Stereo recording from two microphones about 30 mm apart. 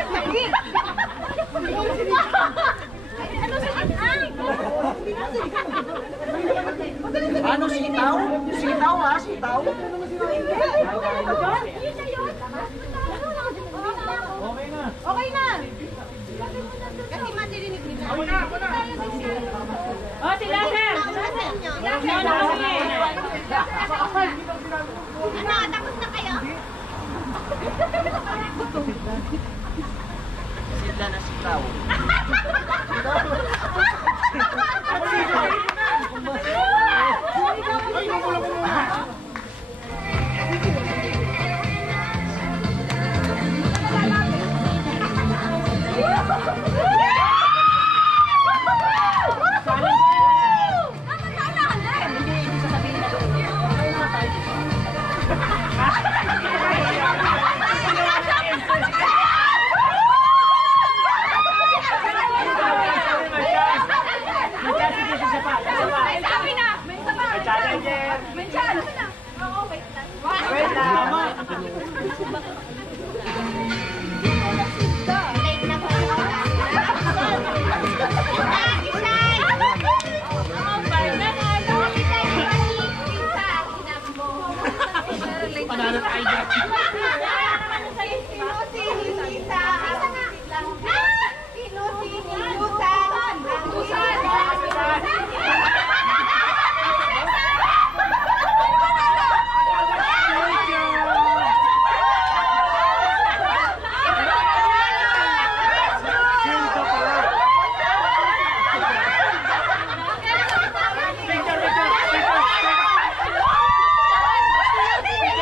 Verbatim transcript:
Ano, sitaw? Sitaw ha? Sitaw? Okay na. Okay na. Kasi matirinig nila. Ako na, ako na. Oh, si Laser. Si Laser. Ano, tapos na kayo? Sila na sitaw. Ay, mula ko muna.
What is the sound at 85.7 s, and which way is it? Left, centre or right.
Chatter, centre.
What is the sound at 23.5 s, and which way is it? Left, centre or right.
Chatter, right.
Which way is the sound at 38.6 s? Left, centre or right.
Right.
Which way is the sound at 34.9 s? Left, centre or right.
Right.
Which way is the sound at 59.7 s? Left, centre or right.
Centre.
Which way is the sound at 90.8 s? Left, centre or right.
Right.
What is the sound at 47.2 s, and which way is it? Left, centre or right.
Police car, centre.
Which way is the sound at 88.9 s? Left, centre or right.
Right.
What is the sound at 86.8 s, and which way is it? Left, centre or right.
Chatter, right.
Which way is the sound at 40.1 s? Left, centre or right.
Right.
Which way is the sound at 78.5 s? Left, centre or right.
Centre.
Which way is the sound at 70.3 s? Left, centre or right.
Right.